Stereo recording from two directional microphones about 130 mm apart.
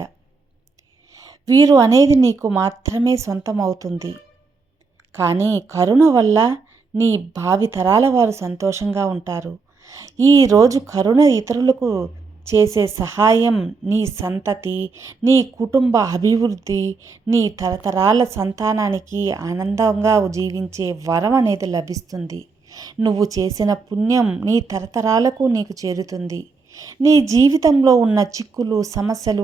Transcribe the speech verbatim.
వీరు అనేది నీకు మాత్రమే సొంతమవుతుంది. కానీ కరుణ వల్ల నీ భావితరాల వారు సంతోషంగా ఉంటారు. ఈరోజు కరుణ ఇతరులకు చేసే సహాయం నీ సంతతి, నీ కుటుంబ అభివృద్ధి, నీ తరతరాల సంతానానికి ఆనందంగా జీవించే వరం అనేది లభిస్తుంది. నువ్వు చేసిన పుణ్యం నీ తరతరాలకు నీకు చేరుతుంది. నీ జీవితంలో ఉన్న చిక్కులు, సమస్యలు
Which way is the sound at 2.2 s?
25° right (ahead or behind).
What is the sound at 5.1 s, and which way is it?
Speech, 20° right (ahead or behind).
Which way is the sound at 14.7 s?
20° right (ahead or behind).